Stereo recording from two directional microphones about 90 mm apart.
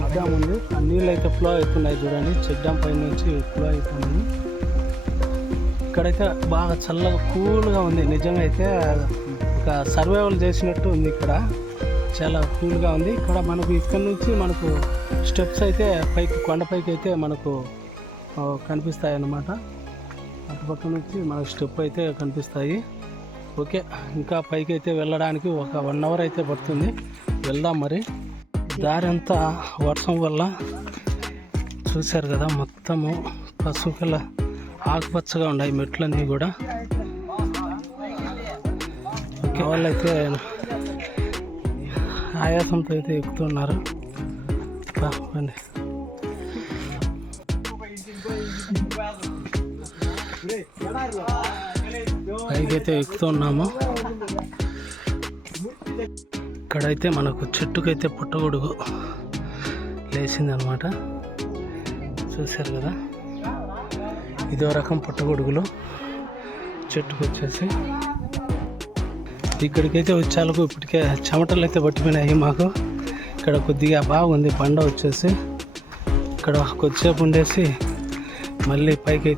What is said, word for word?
Dam ఉంది. ఆ నీళ్ళు అయితే ఫ్లో అవుతున్నాయి చూడండి. చెక్ డ్యామ్ పైన నుంచి ఫ్లో అవుతున్నాయి. ఇక్కడైతే బాగా చల్లగా కూల్గా ఉంది. నిజంగా అయితే ఒక సర్వైవల్ చేసినట్టు ఉంది. ఇక్కడ చాలా కూల్గా ఉంది. ఇక్కడ మనకు ఇక్కడ నుంచి మనకు స్టెప్స్ అయితే పైకి కొండపైకి అయితే మనకు కనిపిస్తాయి అన్నమాట. అటుపక్క నుంచి మనకు స్టెప్ అయితే కనిపిస్తాయి. ఓకే, ఇంకా పైకి అయితే వెళ్ళడానికి ఒక వన్ అవర్ అయితే పడుతుంది. వెళ్దాం మరి. దారి అంతా వర్షం వల్ల చూశారు కదా, మొత్తము పసుకల ఆకుపచ్చగా ఉన్నాయి మెట్లన్నీ కూడా. ఓకే, వాళ్ళైతే ఆయాసంతో అయితే ఎక్కుతున్నారు. పైకైతే ఎక్కుతున్నాము. ఇక్కడైతే మనకు చెట్టుకైతే పుట్టగొడుగు లేచిందనమాట. చూశారు కదా, ఇదో రకం పుట్టగొడుగులు చెట్టుకు వచ్చేసి. ఇక్కడికైతే వచ్చాలకు ఇప్పటికే చెమటలు అయితే పట్టిపోయినాయి మాకు. ఇక్కడ కొద్దిగా బాగుంది బండ వచ్చేసి. ఇక్కడ కొద్దిసేపు ఉండేసి మళ్ళీ పైకి అయితే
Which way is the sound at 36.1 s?
20° left (ahead or behind).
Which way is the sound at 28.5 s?
Centre (ahead or behind).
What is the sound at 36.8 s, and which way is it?
Music, centre (ahead or behind).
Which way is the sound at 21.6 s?
20° right (ahead or behind).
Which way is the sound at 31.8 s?
25° left (ahead or behind).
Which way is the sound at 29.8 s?
15° left (ahead or behind).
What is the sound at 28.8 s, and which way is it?
Music, 20° left (ahead or behind).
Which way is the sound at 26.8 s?
Centre (ahead or behind).